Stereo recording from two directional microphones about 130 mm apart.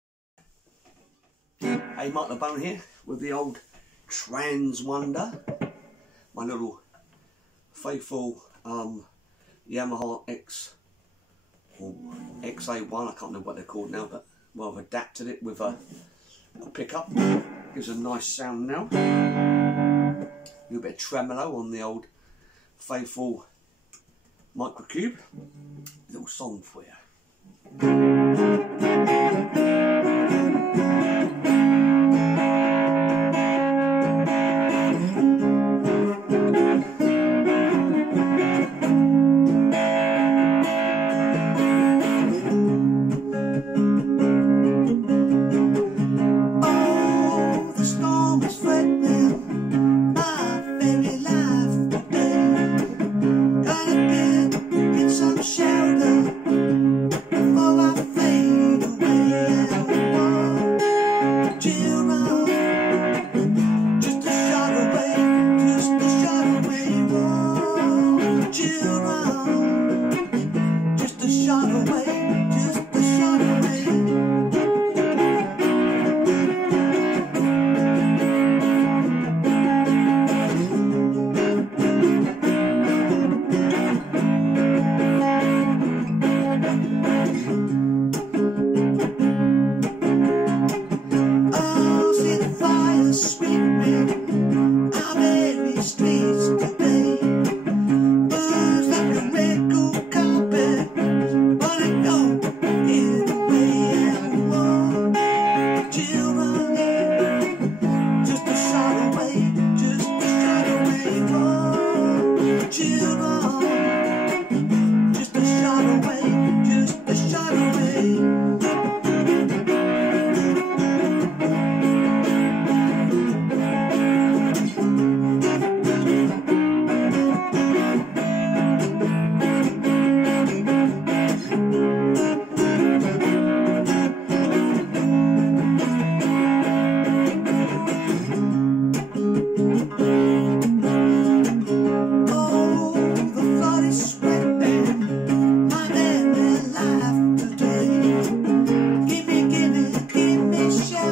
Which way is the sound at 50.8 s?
10° left (ahead or behind).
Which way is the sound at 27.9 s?
10° right (ahead or behind).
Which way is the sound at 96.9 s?
10° left (ahead or behind).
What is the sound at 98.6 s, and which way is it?
Music, 10° left (ahead or behind).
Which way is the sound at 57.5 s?
10° left (ahead or behind).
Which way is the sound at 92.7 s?
10° left (ahead or behind).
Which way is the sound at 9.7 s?
5° left (ahead or behind).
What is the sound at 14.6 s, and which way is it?
Speech, centre (ahead or behind).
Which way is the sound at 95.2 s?
10° left (ahead or behind).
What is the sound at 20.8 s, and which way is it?
Speech, 5° left (ahead or behind).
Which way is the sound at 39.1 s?
5° right (ahead or behind).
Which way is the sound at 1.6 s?
5° left (ahead or behind).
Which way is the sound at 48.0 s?
10° left (ahead or behind).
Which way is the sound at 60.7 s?
25° right (ahead or behind).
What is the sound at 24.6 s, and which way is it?
Speech, 10° left (ahead or behind).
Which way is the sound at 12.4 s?
5° left (ahead or behind).